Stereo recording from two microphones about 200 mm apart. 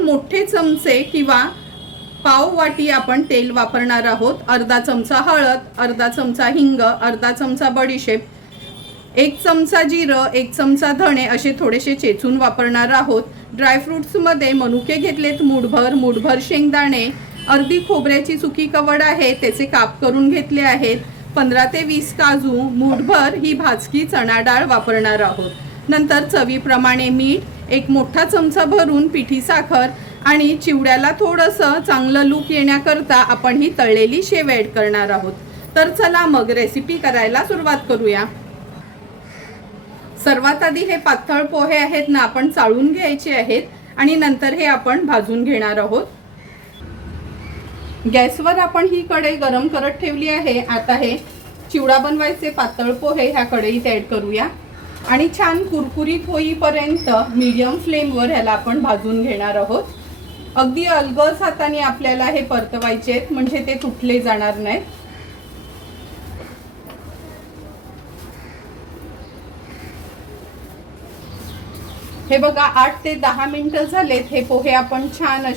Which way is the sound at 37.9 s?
60° right (ahead or behind).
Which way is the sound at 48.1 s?
45° right (ahead or behind).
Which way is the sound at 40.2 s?
60° right (ahead or behind).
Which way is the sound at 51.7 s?
30° right (ahead or behind).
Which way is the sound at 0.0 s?
65° right (ahead or behind).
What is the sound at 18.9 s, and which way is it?
A woman's voice, 55° right (ahead or behind).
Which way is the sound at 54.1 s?
40° right (ahead or behind).